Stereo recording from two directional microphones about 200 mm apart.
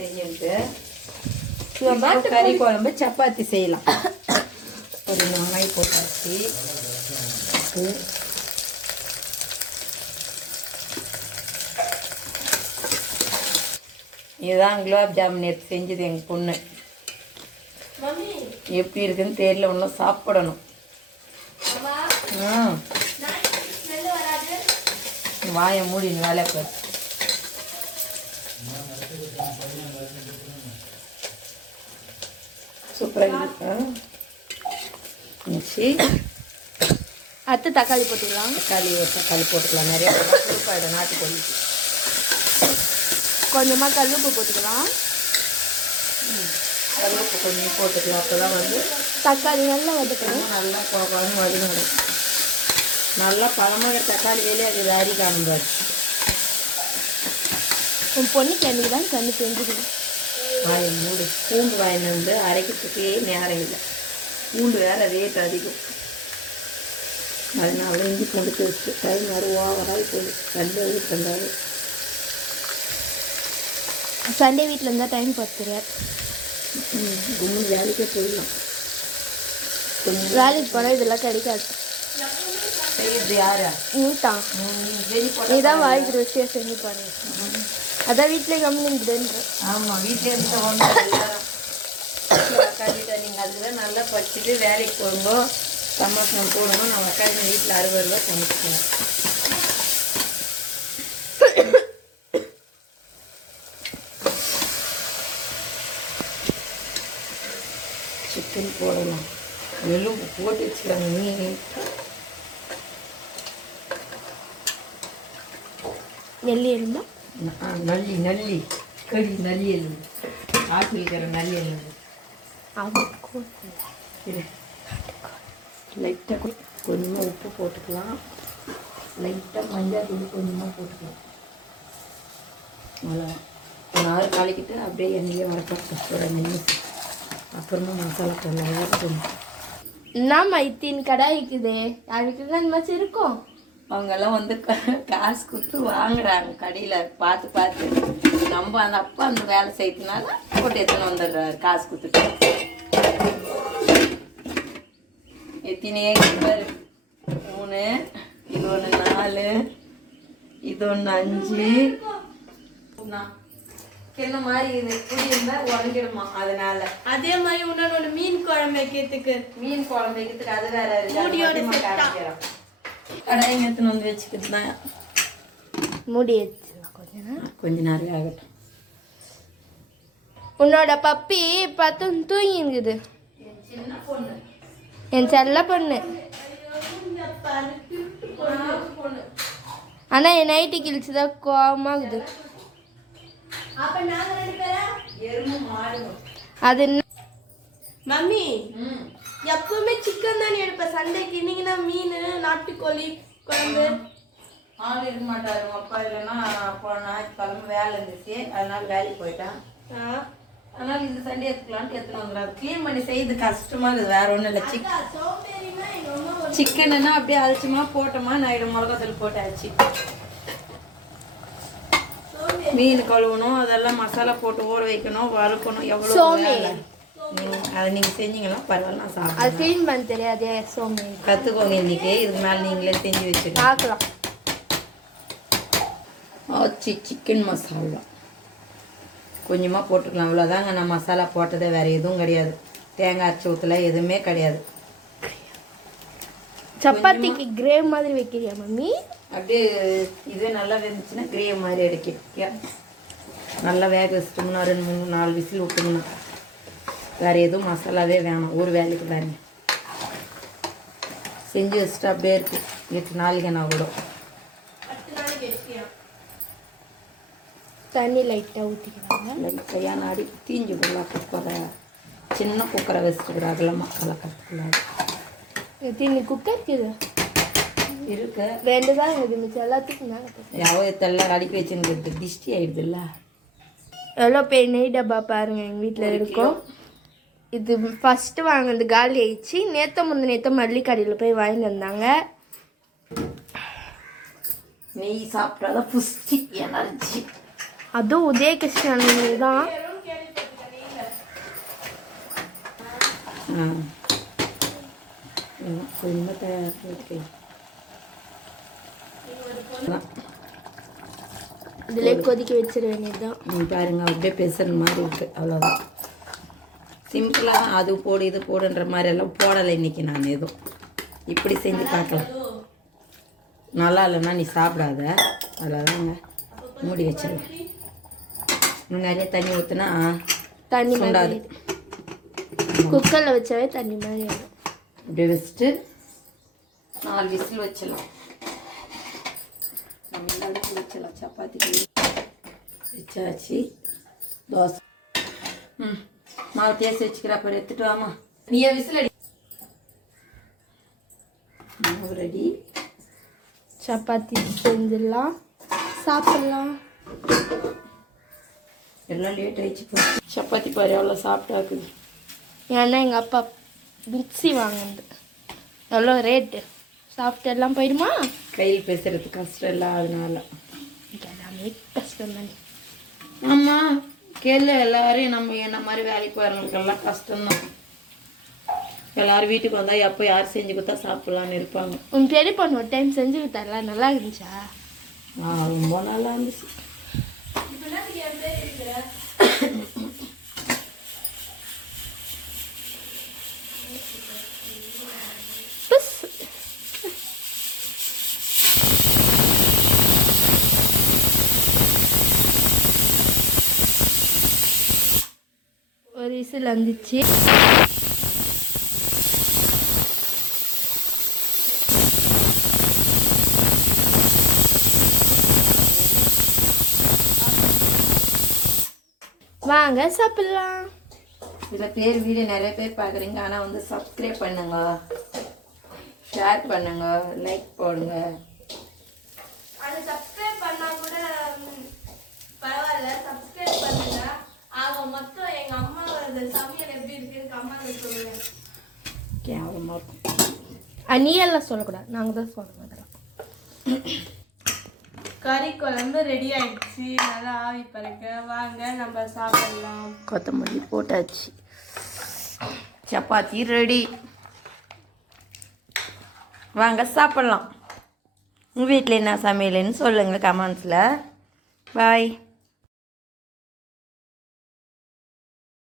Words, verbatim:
கறி குழம்பு சப்பாத்தி செய்யலாம். ஒரு வெங்காயம் போட்டாச்சு. இதுதான் குலாப் ஜாமுன் எடுத்து செஞ்சது எங்கள் பொண்ணு. எப்படி இருக்குன்னு தெரியல, ஒன்றும் சாப்பிடணும். ம் வாயை மூடின்னு வேலை போய் சூப்பராக இருந்துச்சு. அடுத்து தக்காளி போட்டுக்கலாம். தக்காளி தக்காளி போட்டுக்கலாம். நிறைய போட்டுக்கலாம். நாட்டுக்கோழி கொஞ்சமாக கல்லுப்பு போட்டுக்கலாம். கல்லுப்பு கொஞ்சம் போட்டுக்கலாம். அப்போ தான் வந்து தக்காளி நல்லா வதக்கணும். நல்லா குழம்பு வதக்கணும். நல்லா பழமாக தக்காளி வெளியே அது அரி காணும்பாரு. உன் பொண்ணுக்கு அன்றைக்கி தான் கண்ணு செஞ்சுக்கணும். வாயை மூடு. பூண்டு வாயின்னு வந்து அரைக்கிறதுக்கே நேரம் இல்லை. பூண்டு வேறு ரேட் அதிகம். அதனால இஞ்சி பூண்டு பேஸ்ட்டு டைம் வேறு ஓவராக போகுது. சண்டே வீட்டில் இருந்தாரு. சண்டே வீட்டில் இருந்தால் டைம் பார்த்துருவேன். இன்னும் வேலைக்கே போயிடலாம். வேலைக்கு போனால் இதெல்லாம் கிடைக்காது. செய்யுது யாரா? நீதான் நீதான் வாய்க்கு ருசியாக செஞ்சு பாரு. அதான் வீட்டிலே கம்மிடுன்ற. ஆமாம், வீட்டிலே இருந்த ஒன்று கட்டிட்டா. நீங்கள் அதுதான் நல்லா படிச்சுட்டு வேலைக்கு போகும்போ சமாசனம் போடணும். நான் உட்காந்து வீட்டில் அறுபது ரூபா பண்ணிக்குவேன். சிக்கன் போடலாம். எலும்பு போட்டு வச்சுக்கலாங்க. மீன் நெல்லி எலும்பா? நல்லி நல்லி கறி நல்லி எலும்பு. ஆப்பிள்கிற நல்லி எலும்பு. லைட்டாக கொஞ்சமாக உப்பு போட்டுக்கலாம். லைட்டாக மஞ்சள் தூள் கொஞ்சமாக போட்டுக்கலாம். அவ்வளோ நாலு காலிக்கிட்டு அப்படியே எண்ணெயே வளர்க்கலாம். நெய் அப்புறமா மசாலா போடலாம். என்னம்மா இத்தின் கடாய்க்குது? அதுக்கு தான் இந்த மாதிரி இருக்கும். அவங்கெல்லாம் வந்து காசு கொடுத்து வாங்குறாங்க கடையில் பார்த்து பார்த்து. நம்ம அந்த அப்பா அந்த வேலை செய்யறதுனால போட்டு எத்தனை வந்துடுறாரு காசு கொடுத்துட்டு. எத்தனையே மூணு, இது ஒன்று நாலு, இது ஒன்று அஞ்சு. கிண்ண மாதிரி இது புளி இருந்தால் உடஞ்சிடுமா. அதனால அதே மாதிரி இன்னொன்று மீன் குழம்பு வைக்கிறதுக்கு மீன் குழம்பு வைக்கிறதுக்கு அது வேற காமிக்கிறோம். கடாய் எடுத்துன்னு வந்து வச்சுக்கிட்டு தான் மூடி வச்சுக்கலாம். கொஞ்ச நேரம் கொஞ்ச நேரம் ஆகட்டும். உன்னோட பப்பி பார்த்து தூங்கிங்குது. என் சின்ன பொண்ணு, என் செல்ல பொண்ணு. ஆனால் என் நைட்டு கிழிச்சு தான் கோவமாகுது. அது மம்மி எப்பவுமே சிக்கன் தானே எடுப்பேன் சண்டைக்கு. இன்னைக்குன்னா மீன் நாட்டுக்கோழி குழம்பு. ஆள் இருக்க மாட்டாரு அப்பா. இல்லைன்னா அப்போ ஞாயிற்றுக்கிழமை வேலை இருந்துச்சு, அதனால வேலைக்கு போயிட்டான். அதனால இந்த சண்டே எடுத்துக்கலான்ட்டு எடுத்துன்னு வந்துடுறாரு. க்ளீன் பண்ணி செய்யுது கஷ்டமா இருக்குது. வேற ஒன்றும் இல்லை. சிக்கன் சிக்கனுன்னா அப்படியே அழைச்சமா போட்டோமா நைட்டு மிளகாத்தூள் போட்டாச்சு. மீன் கழுவணும், அதெல்லாம் மசாலா போட்டு ஊற வைக்கணும், வறுக்கணும். எவ்வளோ வேலை. அதை நீங்கள் செஞ்சீங்கன்னா பரவாயில்ல, நான் சாப்பிடுவேன். அது க்ளீன் பண்ண தெரியாதே. சோம்பு கற்றுக்கோங்க இன்னைக்கு. இதுக்கு மேலே நீங்களே செஞ்சு வச்சுட்டு பார்க்கலாம். ஆச்சு சிக்கன் மசாலா. கொஞ்சமாக போட்டுக்கலாம். அவ்வளோதாங்க, நான் மசாலா போட்டதே, வேறு எதுவும் கிடையாது. தேங்காய் அரைச்சி ஊற்றல, எதுவுமே கிடையாது. சப்பாத்திக்கு கிரேவ் மாதிரி வைக்கிறியா மம்மி? அப்படியே இதுவே நல்லா வெந்துச்சுன்னா கிரேவ் மாதிரி அடிக்க நல்லா வேக வச்சுட்டோம்னா ரெண்டு மூணு நாலு விசில் விட்டோம்னா வேறு எதுவும் மசாலாவே வேணும். ஒரு வேலைக்கு பாருங்க செஞ்சு வச்சுட்டு அப்படியே இருக்கு. எட்டு நாளைக்கு நான் கூட தண்ணி லைட்டாக ஊற்றிக்கிறாங்க. லைட்டாக நாடி தீஞ்சு போடலாம். குக்கரை சின்ன குக்கரை வச்சுட்டுக்கிற அகலமாக கலக்கிறதுக்குள்ளாது. தீனி குக்கர் இருக்குது இருக்கு ரெண்டு தான் எனக்கு மிச்சம் எல்லாத்துக்கும் மேலே எவ்வளோ தெல்லாம் அடிக்க வச்சுன்னு திஷ்டி ஆகிடுதுல்ல. எவ்வளோ பெரிய நெய் டப்பா பாருங்கள் எங்கள் வீட்டில் இருக்கும். இது ஃபஸ்ட்டு வாங்கினது காலி ஆயிடுச்சு. நேற்று முந்தைய நேற்று மல்லிக்கடையில் போய் வாங்கிட்டு வந்தாங்க. நெய் சாப்பிட்டாதான் புஷ்டி எனர்ஜி. அதுவும் உதயகிருஷ்ணன் தான். இதில் கொதிக்க வச்சிட வேண்டியதுதான். பாருங்க அப்படியே பேசுகிற மாதிரி இருக்கு. அவ்வளோதான் சிம்பிளாக. அது போடு இது போடுன்ற மாதிரி எல்லாம் போடலை இன்னைக்கு நான். எதுவும் இப்படி செஞ்சு பார்க்கலாம். நல்லா இல்லைன்னா நீ சாப்பிடாத. அவ்வளோதாங்க, மூடி வச்சிடலாம். இன்னும் நிறைய தண்ணி ஊற்றுனா தண்ணி உண்டாது. குக்கரில் வச்சாவே தண்ணி மாதிரி ஆகும். இப்படி வச்சுட்டு நாலு விசில் வச்சிடலாம். நல்லா அடுப்பு வச்சிடலாம். சப்பாத்திக்கு வச்சாச்சு. தோசை ம் மாவு தேசி வச்சுக்கிறா. அப்படி எடுத்துட்டு வாமா. நீயே விசில் அடி. மாவு ரெடி. சப்பாத்தி செஞ்சிடலாம், சாப்பிடலாம். எல்லாம் லேட் ஆயிடுச்சு. சப்பாத்தி பாரு எவ்வளோ சாப்பிட்டாக்குது. ஏன்னா எங்கள் அப்பா மிக்சி வாங்கினது எவ்வளோ ரேட்டு. சாப்பிட்டு எல்லாம் போயிடுமா? கையில் பேசுறது கஷ்டம் இல்லை, அதனால எல்லாமே கஷ்டம் தானே. ஆமாம் கேள்வி எல்லாரும் நம்ம என்ன மாதிரி வேலைக்கு வரவங்களுக்கெல்லாம் கஷ்டம்தான். எல்லாரும் வீட்டுக்கு வந்தால் எப்போ யார் செஞ்சு கொடுத்தா சாப்பிட்லான்னு இருப்பாங்க. உங்க பெரிய பொண்ணு ஒரு டைம் செஞ்சு கொடுத்தால நல்லா இருந்துச்சா? ஆ ரொம்ப நல்லா இருந்துச்சு. ஒரு விசில் வந்துச்சு. வாங்க சாப்பிடலாம். சில பேர் வீடியோ நிறைய பேர் பார்க்குறீங்க, ஆனால் வந்து சப்ஸ்கிரைப் பண்ணுங்க, ஷேர் பண்ணுங்க, லைக் போடுங்க. அது சப்ஸ்கிரைப் பண்ணால் கூட பரவாயில்ல, சப்ஸ்கிரைப் பண்ணுங்க. ஆக மொத்தம் எங்கள் அம்மாவோட சமையல் எப்படி இருக்குன்னு கமெண்ட்ல சொல்லுங்க. கேவலமாக இருக்கும். நீ எல்லாம் சொல்லக்கூடாது, நாங்கள் தான் சொல்ல மாட்டோம். கறி குழம்பு ரெடி ஆயிடுச்சு. நல்லா ஆவி பறக்க. வாங்க நம்ம சாப்பிடலாம். கொத்தமல்லி போட்டாச்சு. சப்பாத்தி ரெடி. வாங்க சாப்பிடலாம். உங்கள் வீட்டில் என்ன சமையல்னு சொல்லுங்கள் கமெண்ட்ஸில். பாய்.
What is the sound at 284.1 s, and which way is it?
A woman's voice, 5° left (ahead or behind).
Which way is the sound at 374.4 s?
50° left (ahead or behind).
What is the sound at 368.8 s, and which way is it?
Speech, 40° left (ahead or behind).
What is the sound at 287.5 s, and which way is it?
A woman's voice, 5° left (ahead or behind).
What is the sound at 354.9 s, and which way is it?
Hands, 10° right (ahead or behind).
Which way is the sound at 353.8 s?
5° right (ahead or behind).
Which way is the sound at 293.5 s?
5° right (ahead or behind).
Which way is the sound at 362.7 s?
10° right (ahead or behind).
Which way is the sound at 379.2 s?
45° left (ahead or behind).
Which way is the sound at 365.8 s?
Centre (ahead or behind).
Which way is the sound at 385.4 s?
25° left (ahead or behind).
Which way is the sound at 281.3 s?
30° left (ahead or behind).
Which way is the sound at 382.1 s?
Centre (ahead or behind).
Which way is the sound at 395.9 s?
10° right (ahead or behind).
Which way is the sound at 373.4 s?
55° left (ahead or behind).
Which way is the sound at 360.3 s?
25° left (ahead or behind).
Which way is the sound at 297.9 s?
5° right (ahead or behind).